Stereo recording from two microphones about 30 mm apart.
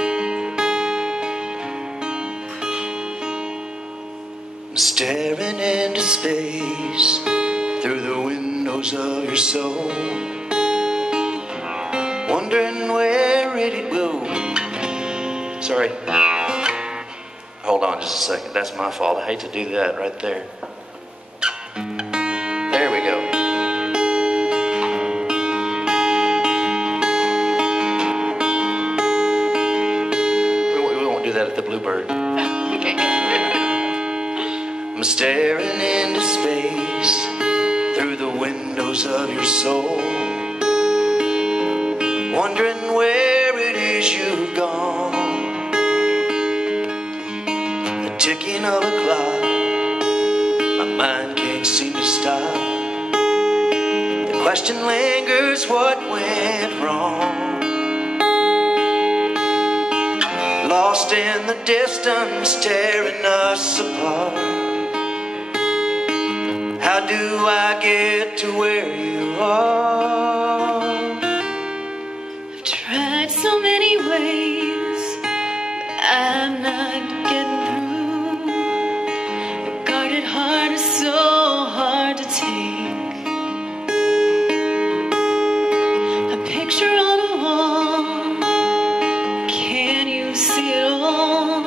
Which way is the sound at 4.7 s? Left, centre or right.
Centre.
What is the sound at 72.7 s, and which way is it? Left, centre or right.
Music, right.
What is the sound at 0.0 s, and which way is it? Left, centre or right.
Music, right.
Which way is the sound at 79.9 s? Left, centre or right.
Right.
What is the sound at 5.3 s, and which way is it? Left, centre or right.
Music, right.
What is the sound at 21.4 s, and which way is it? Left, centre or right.
Music, right.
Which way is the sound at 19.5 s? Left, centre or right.
Right.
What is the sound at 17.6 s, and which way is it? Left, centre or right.
Speech, right.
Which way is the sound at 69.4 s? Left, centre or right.
Right.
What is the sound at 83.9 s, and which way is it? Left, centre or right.
Music, right.